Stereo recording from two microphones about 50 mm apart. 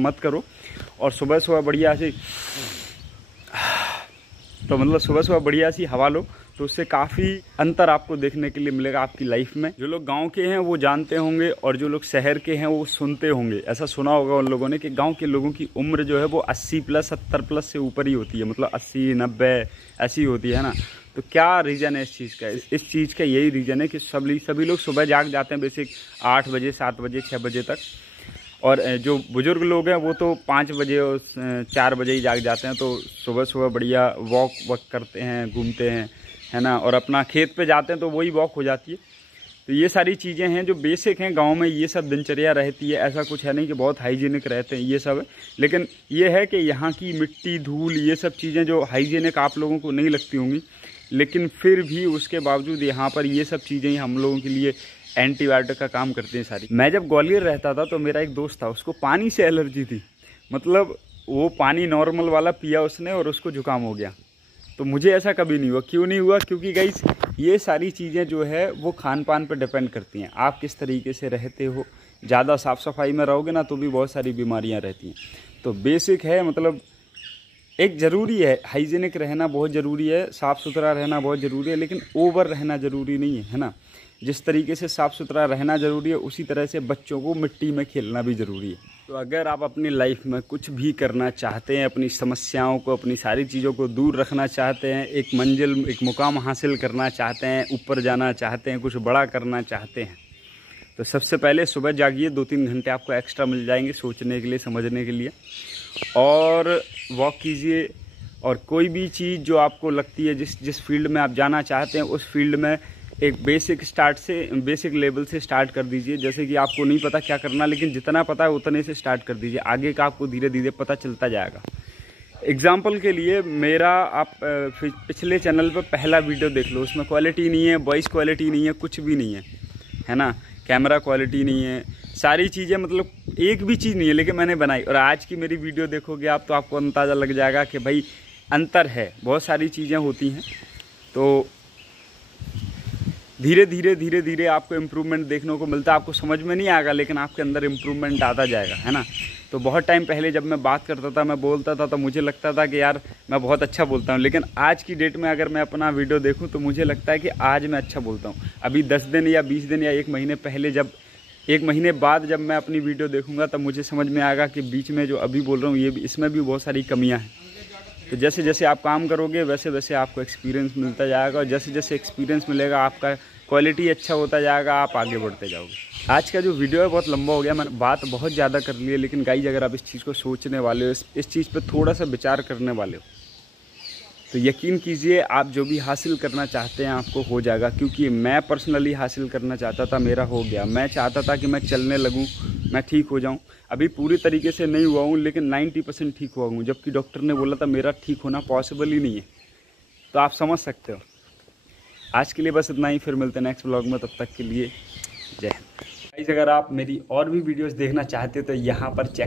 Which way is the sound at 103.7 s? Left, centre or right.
Right.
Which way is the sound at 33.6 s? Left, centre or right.
Right.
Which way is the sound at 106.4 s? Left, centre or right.
Right.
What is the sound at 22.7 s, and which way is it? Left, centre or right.
Speech, right.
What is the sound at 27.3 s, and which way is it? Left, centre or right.
Speech, centre.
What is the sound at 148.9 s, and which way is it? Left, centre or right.
Speech, centre.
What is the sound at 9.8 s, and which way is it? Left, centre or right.
Speech, right.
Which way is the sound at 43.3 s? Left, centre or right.
Right.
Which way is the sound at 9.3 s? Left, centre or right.
Right.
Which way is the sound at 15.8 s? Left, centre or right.
Centre.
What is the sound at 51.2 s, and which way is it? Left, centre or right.
A man's voice, right.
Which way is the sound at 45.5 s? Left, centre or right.
Right.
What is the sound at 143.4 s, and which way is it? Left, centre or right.
A man's voice, centre.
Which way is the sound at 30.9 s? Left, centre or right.
Right.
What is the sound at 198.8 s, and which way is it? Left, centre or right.
Speech, centre.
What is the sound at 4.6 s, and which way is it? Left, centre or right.
Speech, centre.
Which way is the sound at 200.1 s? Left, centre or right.
Right.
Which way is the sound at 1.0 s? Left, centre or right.
Right.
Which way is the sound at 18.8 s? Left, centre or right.
Right.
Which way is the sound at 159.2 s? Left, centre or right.
Centre.